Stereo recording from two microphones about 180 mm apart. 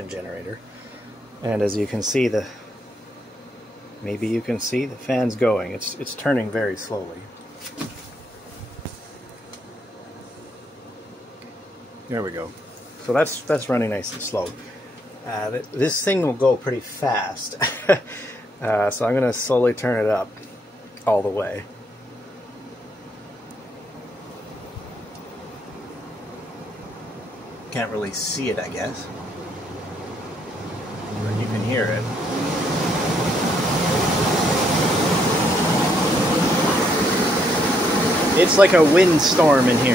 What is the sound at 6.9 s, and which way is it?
A man's voice, 20° left (ahead or behind).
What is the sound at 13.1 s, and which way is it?
Speech, 5° left (ahead or behind).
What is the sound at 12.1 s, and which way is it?
Speech, 20° right (ahead or behind).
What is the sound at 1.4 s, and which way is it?
Speech, 5° right (ahead or behind).